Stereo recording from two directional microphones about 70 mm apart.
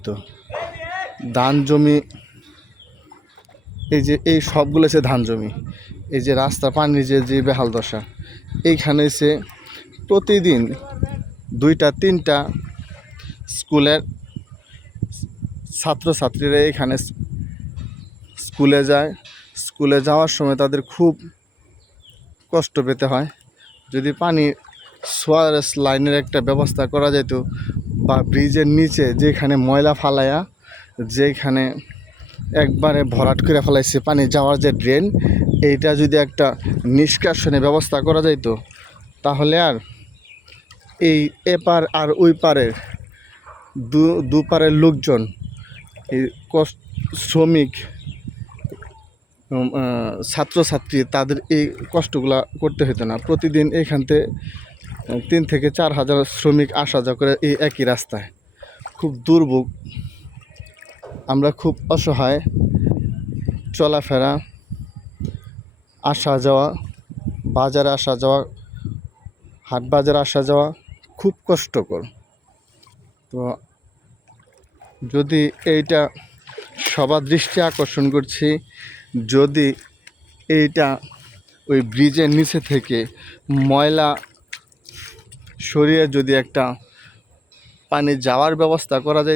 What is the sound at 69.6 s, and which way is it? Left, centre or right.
Speech, right.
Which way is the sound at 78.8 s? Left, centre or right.
Right.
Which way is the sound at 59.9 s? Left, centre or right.
Right.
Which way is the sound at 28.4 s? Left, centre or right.
Right.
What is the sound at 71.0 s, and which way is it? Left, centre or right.
Speech, right.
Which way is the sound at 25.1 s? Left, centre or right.
Centre.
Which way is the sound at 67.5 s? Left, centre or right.
Right.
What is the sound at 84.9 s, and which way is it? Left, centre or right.
Speech, right.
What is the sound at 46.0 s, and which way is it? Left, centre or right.
Speech, right.